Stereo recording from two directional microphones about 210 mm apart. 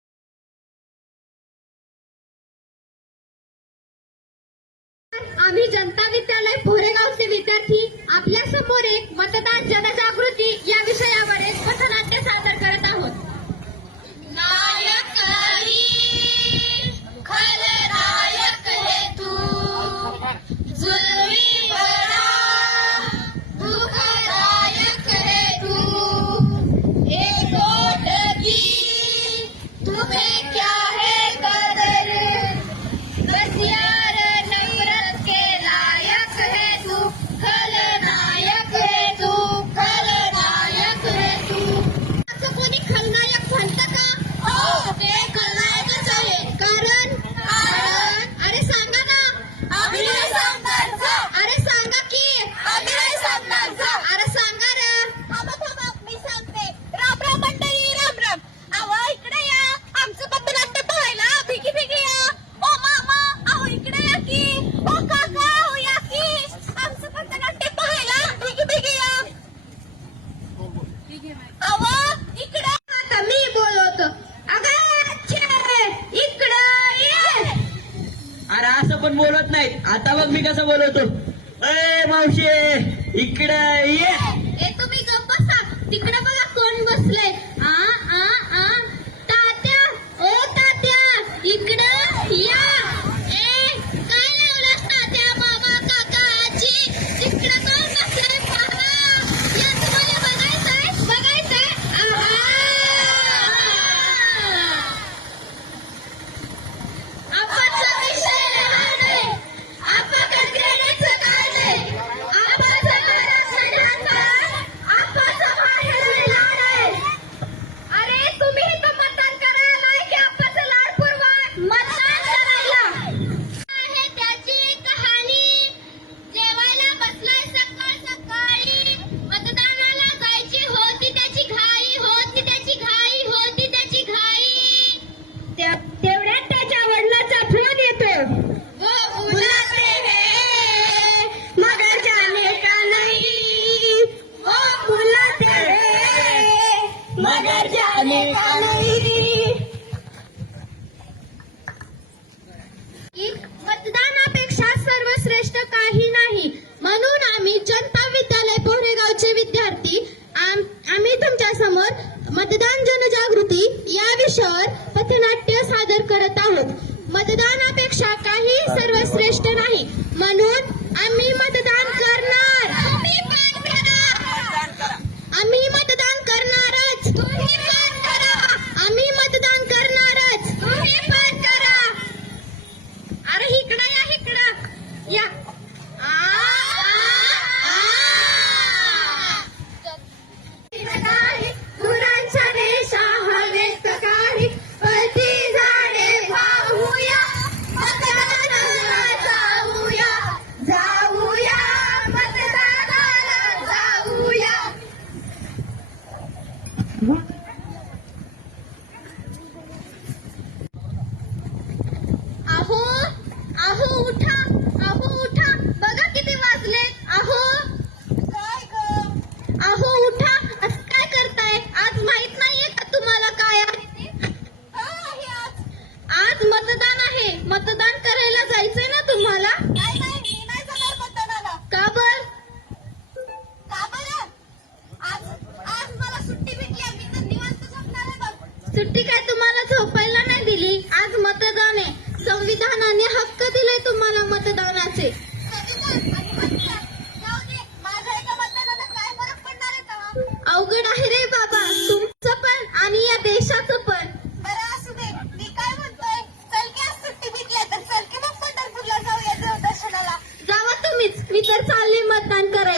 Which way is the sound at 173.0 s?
50° right (ahead or behind).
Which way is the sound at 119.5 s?
50° right (ahead or behind).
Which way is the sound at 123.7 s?
45° right (ahead or behind).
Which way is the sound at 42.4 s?
55° right (ahead or behind).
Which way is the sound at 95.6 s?
50° right (ahead or behind).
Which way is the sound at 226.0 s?
55° right (ahead or behind).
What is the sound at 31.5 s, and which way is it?
Music, 35° left (ahead or behind).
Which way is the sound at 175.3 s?
55° right (ahead or behind).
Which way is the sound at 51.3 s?
55° right (ahead or behind).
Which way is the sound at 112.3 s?
45° right (ahead or behind).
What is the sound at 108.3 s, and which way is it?
Child singing, 50° right (ahead or behind).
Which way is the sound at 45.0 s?
55° right (ahead or behind).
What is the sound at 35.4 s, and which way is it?
Music, 40° left (ahead or behind).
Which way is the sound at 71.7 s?
Centre (ahead or behind).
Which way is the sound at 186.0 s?
55° right (ahead or behind).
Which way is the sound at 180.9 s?
55° right (ahead or behind).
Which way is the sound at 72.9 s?
50° right (ahead or behind).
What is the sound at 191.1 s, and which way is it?
Child singing, 55° right (ahead or behind).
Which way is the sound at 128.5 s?
45° right (ahead or behind).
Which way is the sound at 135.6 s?
45° right (ahead or behind).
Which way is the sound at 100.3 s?
45° right (ahead or behind).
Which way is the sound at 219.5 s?
55° right (ahead or behind).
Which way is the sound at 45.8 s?
55° right (ahead or behind).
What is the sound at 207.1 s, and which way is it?
Dog, 35° right (ahead or behind).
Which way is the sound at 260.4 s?
60° right (ahead or behind).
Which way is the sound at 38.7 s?
10° left (ahead or behind).